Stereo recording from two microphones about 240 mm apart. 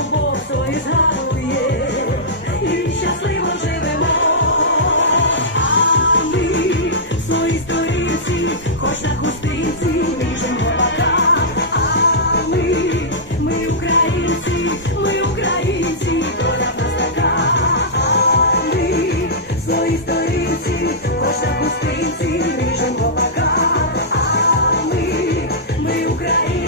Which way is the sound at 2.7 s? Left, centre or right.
Left.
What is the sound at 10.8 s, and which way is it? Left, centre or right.
Music, left.